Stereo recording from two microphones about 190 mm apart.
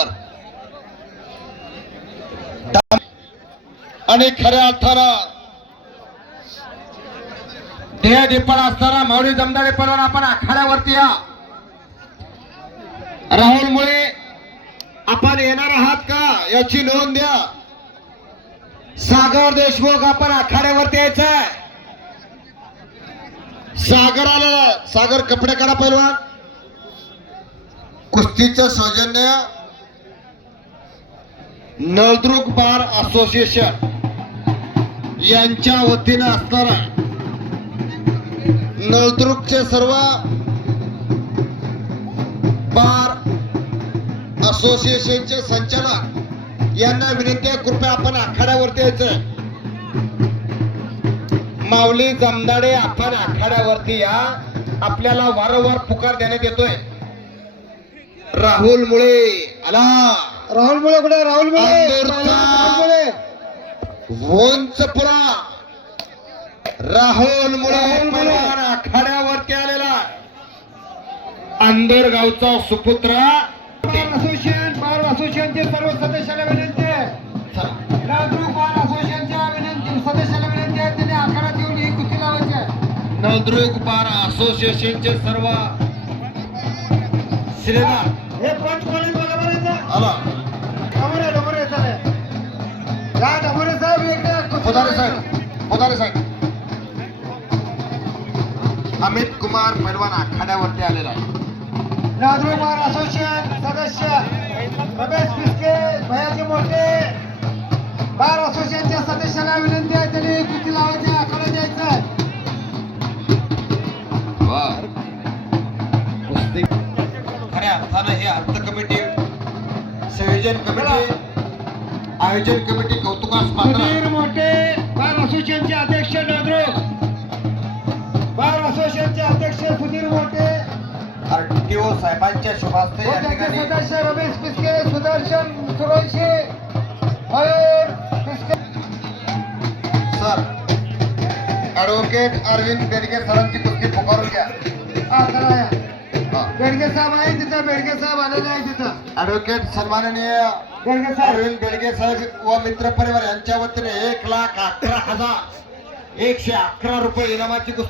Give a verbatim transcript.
आणि खऱ्या अर्थानं देहदीपण असताना माऊली जमदाडे पलवान आपण आखाड्यावरती या. राहुल मुळे आपण येणार आहात का याची नोंद द्या. सागर देशमुख आपण आखाड्यावरती यायचंय. सागर आलेला. सागर कपडे काढा पलवान. कुस्तीचं सौजन्य नळदुर्ग बार असोसिएशन यांच्या वतीनं असणारा नळदुर्गचे सर्व बार असोसिएशनचे संचालक यांना विनंती आहे कृपया आपण आखाड्यावरती यायचं. माऊली जमदाडे आपण आखाड्यावरती या. आपल्याला वारंवार पुकार देण्यात येतोय. राहुल मुळे आला. राहुल मुळे कुठे? राहुल मुळे वंचपुरा. राहुल मुळे आखाड्यावरती आलेला अंदरगावचा सुपुत्र. असोसिएशन बार असोसिएशनचे सर्व सदस्याला विनंती आहे. नळदुर्ग बार असोसिएशनच्या विनंती सदस्याला विनंती आहे त्यांनी आखाड्यात येऊन ही कुस्ती लावायची आहे. नळदुर्ग बार असोसिएशनचे सर्व श्रीनाथ हे पंचकोली बरोबर आला. डोंगरे डोंगरे साहेब या डोंगरे साहेब एकदा पोदारे साहेब पोदारे साहेब अमित कुमार पहलवान आखाड्यावरती आलेला आहे. नळदुर्ग बार असोसिएशन सदस्य रमेश पिस्के भयाजी मोठे बार असोसिएशनच्या सदस्याला विनंती आहे त्यांनी कुस्ती लावायची आखाड्यात द्यायचं आहे. कुस्ती खऱ्या अर्थानं हे अर्थ कमिटी संयोजन कमिटी आयोजन कमिटी कौतुकास पात्र. मोठे बार असोसिएशनचे अध्यक्ष नळदुर्ग बार असोसिएशनचे अध्यक्ष सुधीर मोठे आरटीओ साहेबांच्या शुभास्ते या ठिकाणी सदस्य रमेश पिस्के सुदर्शन सुरवंशी मयूर पिस्के सर ॲडव्होकेट अरविंद बेडगे सरांची कुस्ती पुकारून घ्या. हा करा. बेडगे साहेब आहे तिथं. बेडगे साहेब आलेले आहे तिथं. ॲडव्होकेट सन्माननीय अरविंद बेडगे साहेब व मित्र परिवार यांच्या वतीने एक लाख अकरा हजार एकशे अकरा रुपये इनामाची कुस्ती.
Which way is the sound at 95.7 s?
35° left (ahead or behind).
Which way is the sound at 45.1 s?
20° right (ahead or behind).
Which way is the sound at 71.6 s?
50° right (ahead or behind).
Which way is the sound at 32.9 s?
55° right (ahead or behind).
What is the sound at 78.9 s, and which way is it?
Music, 30° right (ahead or behind).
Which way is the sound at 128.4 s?
45° right (ahead or behind).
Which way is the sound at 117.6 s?
40° right (ahead or behind).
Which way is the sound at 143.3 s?
60° left (ahead or behind).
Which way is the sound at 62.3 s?
65° right (ahead or behind).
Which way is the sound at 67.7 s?
65° right (ahead or behind).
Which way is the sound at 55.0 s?
60° right (ahead or behind).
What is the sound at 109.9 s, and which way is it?
Music, 30° left (ahead or behind).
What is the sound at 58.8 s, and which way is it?
A man's voice, 65° right (ahead or behind).